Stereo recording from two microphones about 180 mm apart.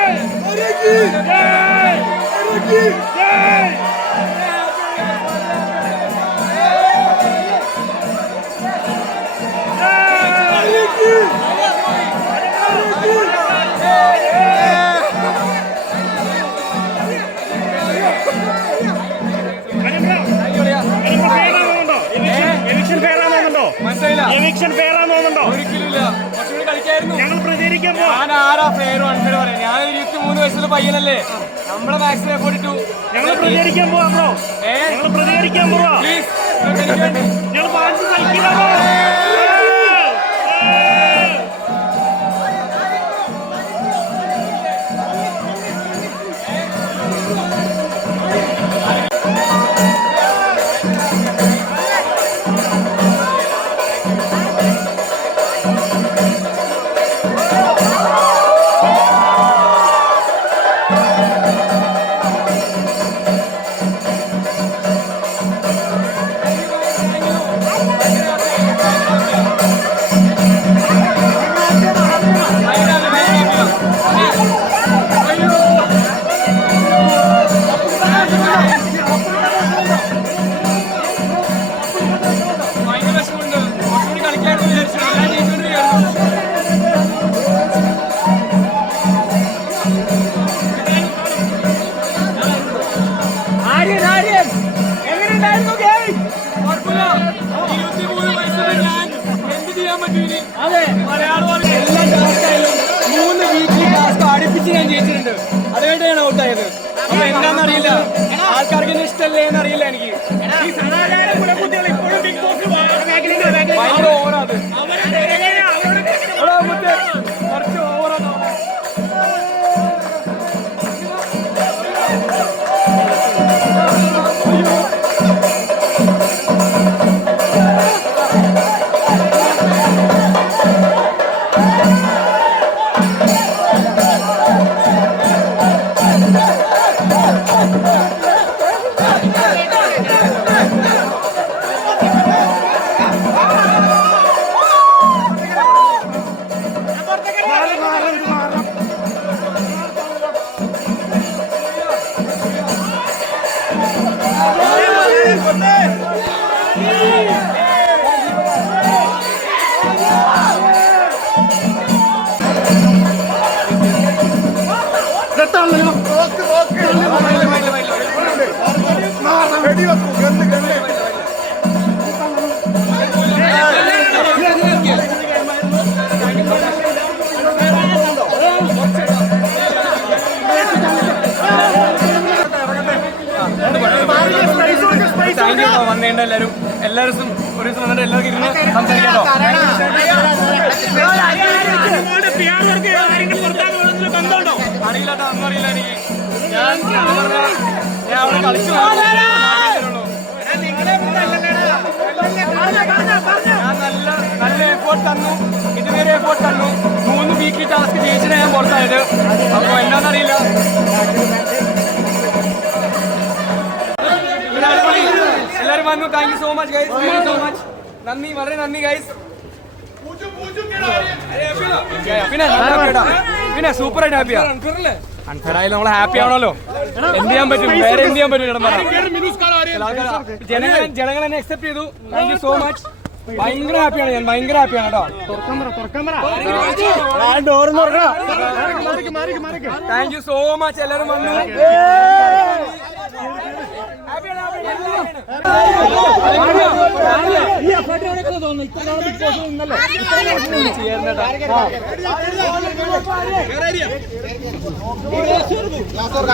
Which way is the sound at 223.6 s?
Centre (ahead or behind).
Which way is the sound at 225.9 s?
Centre (ahead or behind).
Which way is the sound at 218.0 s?
5° right (ahead or behind).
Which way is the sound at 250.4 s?
20° right (ahead or behind).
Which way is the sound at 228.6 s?
50° right (ahead or behind).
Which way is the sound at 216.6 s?
20° right (ahead or behind).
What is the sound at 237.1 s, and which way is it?
Speech, 20° right (ahead or behind).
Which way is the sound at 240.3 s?
5° right (ahead or behind).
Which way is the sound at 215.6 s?
5° right (ahead or behind).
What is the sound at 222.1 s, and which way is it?
A man's voice, centre (ahead or behind).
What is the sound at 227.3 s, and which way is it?
A man's voice, 5° left (ahead or behind).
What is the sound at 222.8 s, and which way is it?
Speech, 15° right (ahead or behind).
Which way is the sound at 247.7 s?
30° right (ahead or behind).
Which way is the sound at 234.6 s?
10° left (ahead or behind).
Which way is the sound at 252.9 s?
15° right (ahead or behind).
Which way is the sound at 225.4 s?
25° right (ahead or behind).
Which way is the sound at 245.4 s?
20° right (ahead or behind).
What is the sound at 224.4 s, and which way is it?
Speech, 50° left (ahead or behind).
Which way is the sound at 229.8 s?
Centre (ahead or behind).